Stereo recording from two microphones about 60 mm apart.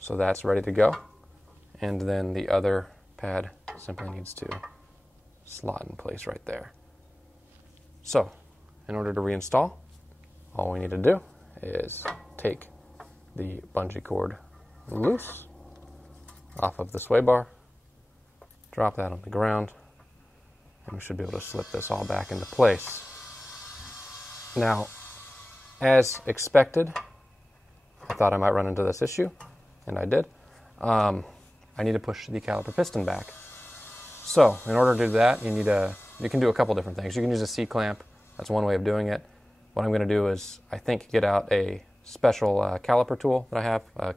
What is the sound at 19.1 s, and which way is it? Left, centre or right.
Speech, centre.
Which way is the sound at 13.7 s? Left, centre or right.
Left.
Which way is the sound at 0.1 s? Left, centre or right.
Centre.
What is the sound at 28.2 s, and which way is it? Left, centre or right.
Speech, right.